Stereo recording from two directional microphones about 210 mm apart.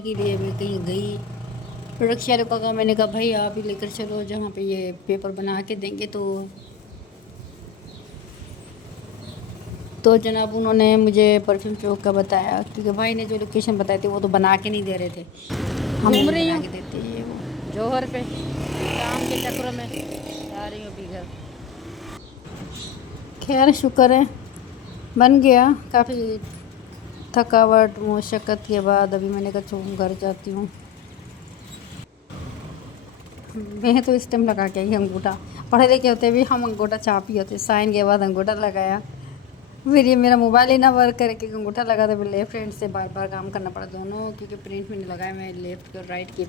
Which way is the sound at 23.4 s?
40° left (ahead or behind).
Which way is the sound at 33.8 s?
45° left (ahead or behind).